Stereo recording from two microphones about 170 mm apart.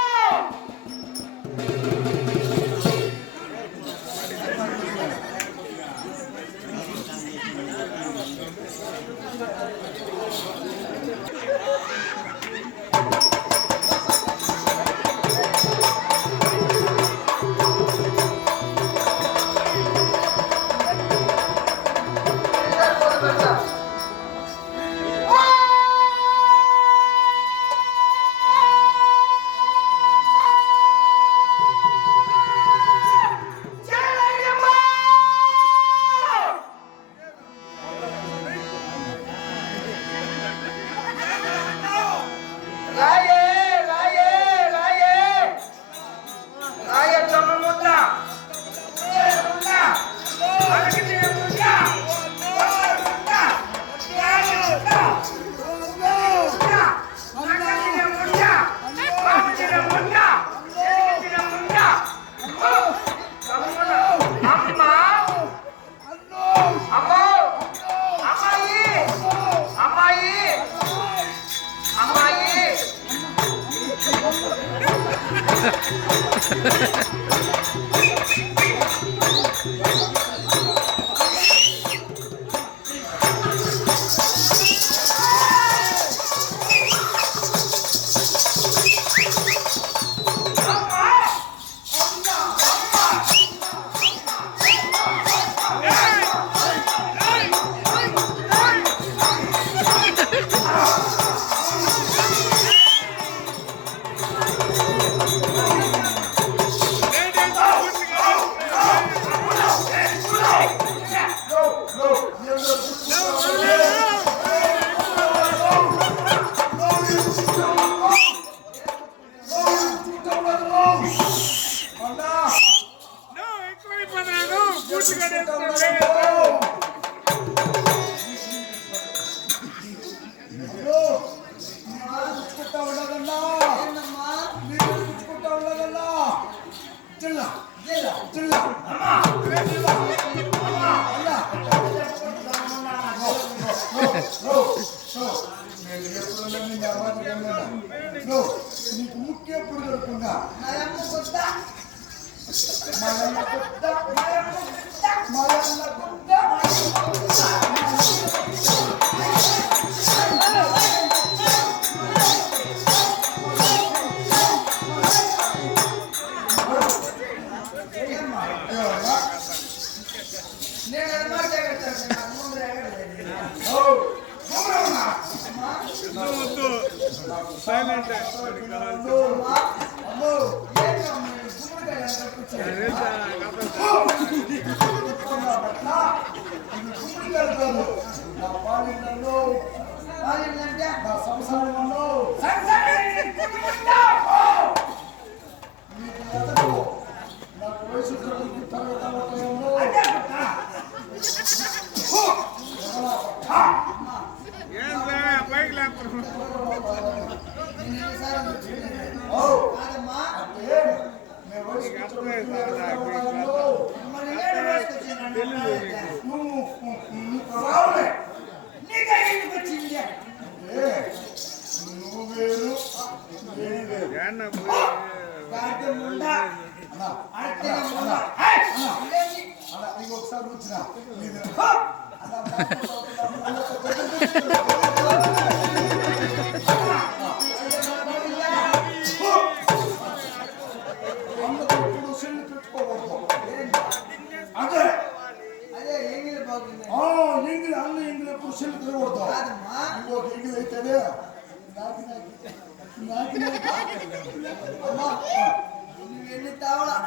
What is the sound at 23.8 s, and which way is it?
Music, 10° right (ahead or behind).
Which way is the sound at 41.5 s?
30° right (ahead or behind).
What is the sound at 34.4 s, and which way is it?
Music, 30° right (ahead or behind).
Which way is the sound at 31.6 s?
25° right (ahead or behind).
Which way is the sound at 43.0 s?
40° right (ahead or behind).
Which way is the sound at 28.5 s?
30° right (ahead or behind).